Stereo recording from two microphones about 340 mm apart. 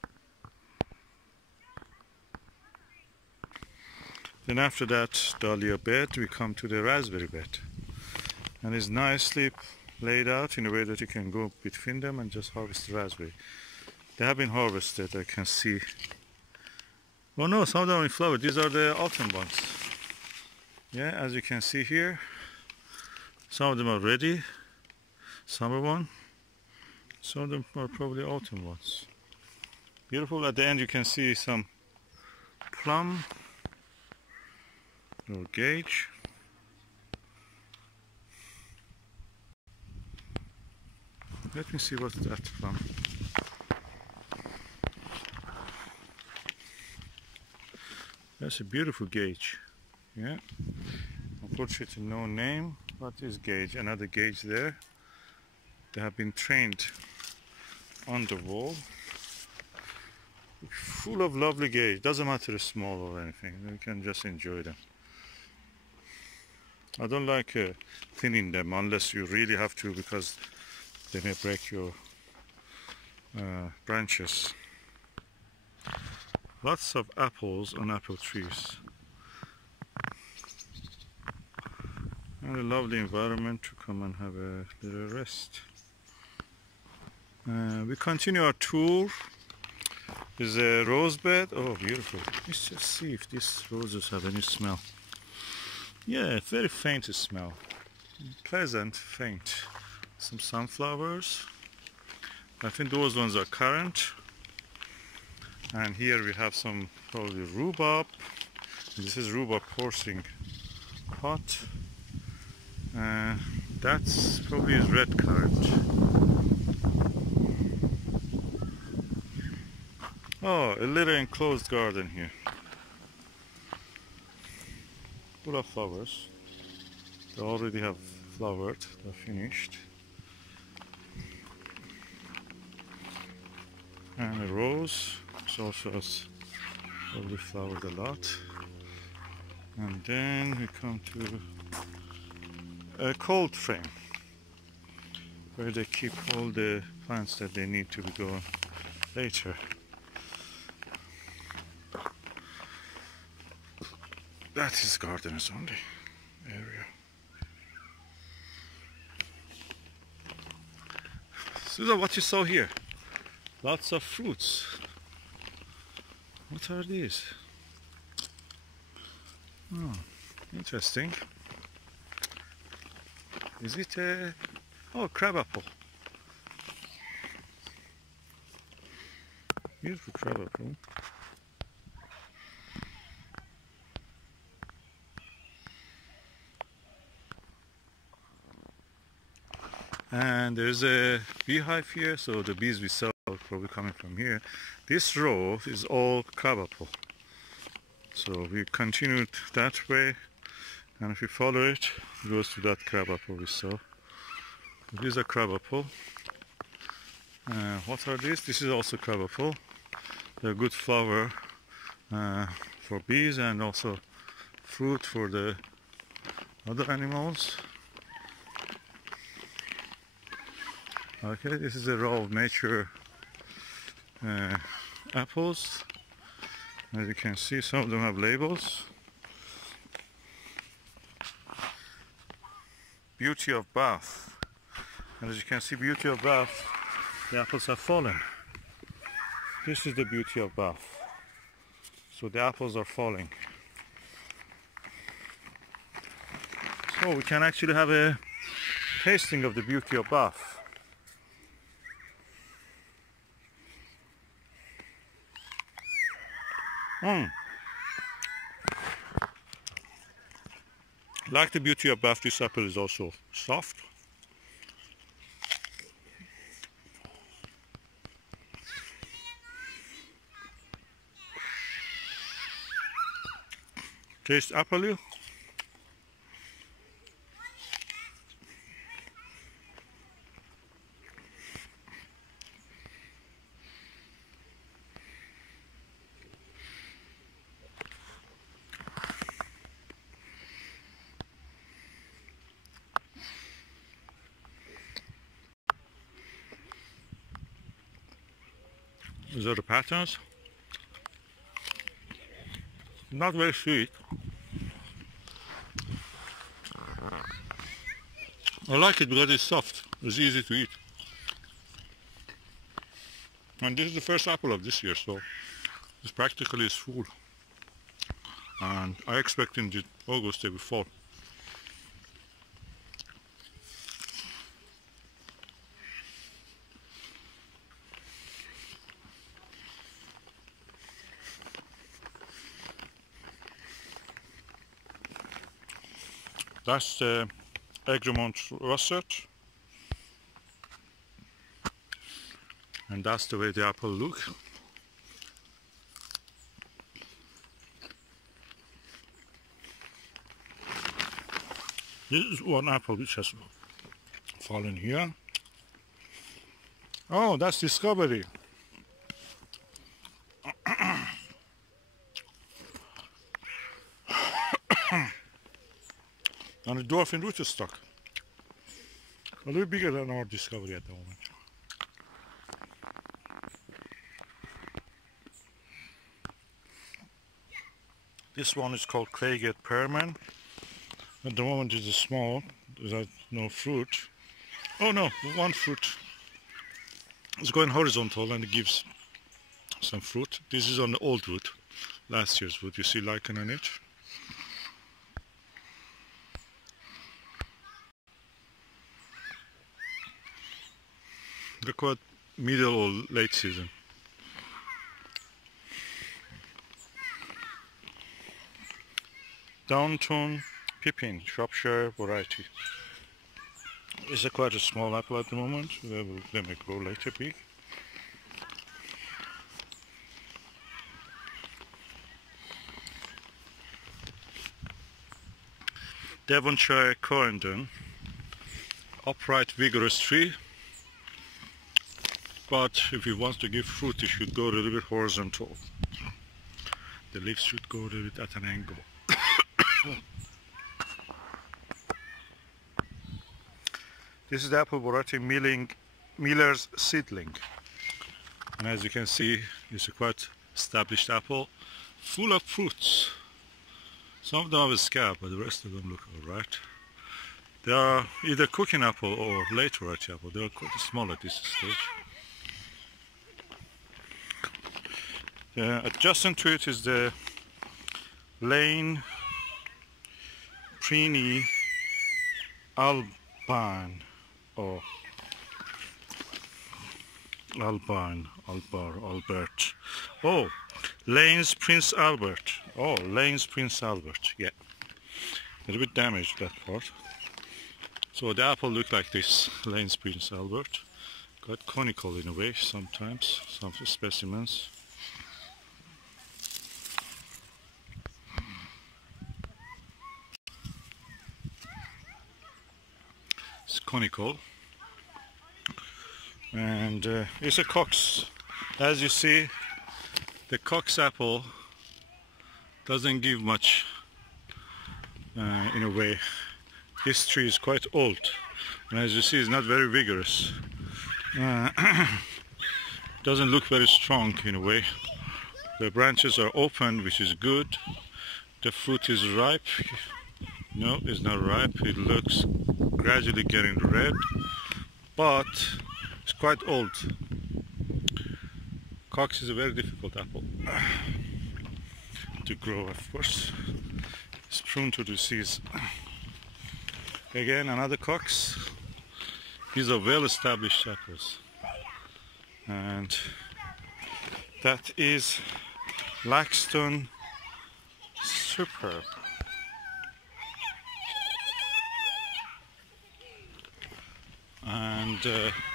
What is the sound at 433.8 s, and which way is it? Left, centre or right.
Speech, centre.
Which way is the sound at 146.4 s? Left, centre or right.
Centre.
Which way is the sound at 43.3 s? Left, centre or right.
Right.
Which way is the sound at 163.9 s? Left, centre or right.
Centre.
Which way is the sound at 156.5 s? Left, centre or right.
Centre.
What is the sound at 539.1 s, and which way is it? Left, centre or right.
Speech, centre.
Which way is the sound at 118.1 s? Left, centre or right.
Left.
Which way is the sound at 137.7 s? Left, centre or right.
Centre.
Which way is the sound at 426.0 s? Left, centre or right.
Centre.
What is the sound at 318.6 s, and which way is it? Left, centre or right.
Speech, centre.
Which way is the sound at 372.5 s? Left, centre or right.
Right.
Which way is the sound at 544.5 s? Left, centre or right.
Centre.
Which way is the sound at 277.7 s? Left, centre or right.
Centre.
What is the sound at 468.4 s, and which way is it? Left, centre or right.
Speech, centre.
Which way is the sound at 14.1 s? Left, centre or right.
Centre.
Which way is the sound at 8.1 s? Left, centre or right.
Right.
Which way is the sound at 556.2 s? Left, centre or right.
Centre.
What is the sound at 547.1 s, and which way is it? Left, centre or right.
Speech, centre.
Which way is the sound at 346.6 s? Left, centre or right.
Centre.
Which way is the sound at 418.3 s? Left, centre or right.
Right.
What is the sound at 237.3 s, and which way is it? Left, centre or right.
Speech, left.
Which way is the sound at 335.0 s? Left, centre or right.
Right.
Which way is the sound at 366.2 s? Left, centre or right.
Centre.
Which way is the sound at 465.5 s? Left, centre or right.
Centre.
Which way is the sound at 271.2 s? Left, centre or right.
Right.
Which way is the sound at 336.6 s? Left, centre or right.
Centre.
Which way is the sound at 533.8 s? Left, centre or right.
Right.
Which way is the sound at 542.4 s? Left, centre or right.
Centre.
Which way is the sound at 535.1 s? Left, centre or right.
Centre.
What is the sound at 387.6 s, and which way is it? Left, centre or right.
Speech, centre.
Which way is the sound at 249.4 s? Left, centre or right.
Centre.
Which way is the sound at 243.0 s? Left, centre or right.
Centre.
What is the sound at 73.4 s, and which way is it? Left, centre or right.
Speech, centre.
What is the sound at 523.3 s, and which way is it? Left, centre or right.
Speech, centre.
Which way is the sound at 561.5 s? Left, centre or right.
Centre.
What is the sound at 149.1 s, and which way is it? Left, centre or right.
Speech, centre.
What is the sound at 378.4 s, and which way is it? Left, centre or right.
Speech, centre.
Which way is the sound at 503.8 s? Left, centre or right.
Centre.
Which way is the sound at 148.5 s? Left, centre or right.
Right.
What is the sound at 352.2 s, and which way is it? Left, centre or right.
Speech, left.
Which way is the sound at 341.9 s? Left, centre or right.
Centre.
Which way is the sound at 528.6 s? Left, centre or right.
Centre.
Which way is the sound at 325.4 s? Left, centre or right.
Centre.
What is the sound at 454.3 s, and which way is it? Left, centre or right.
Speech, centre.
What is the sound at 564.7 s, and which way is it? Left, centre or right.
Speech, centre.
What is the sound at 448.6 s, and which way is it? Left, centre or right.
Speech, centre.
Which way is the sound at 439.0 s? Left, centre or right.
Centre.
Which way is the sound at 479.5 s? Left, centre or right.
Centre.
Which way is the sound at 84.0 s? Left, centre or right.
Left.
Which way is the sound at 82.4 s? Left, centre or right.
Left.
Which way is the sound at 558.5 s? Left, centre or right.
Left.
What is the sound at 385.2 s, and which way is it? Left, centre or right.
Speech, right.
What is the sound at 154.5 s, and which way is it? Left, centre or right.
Speech, centre.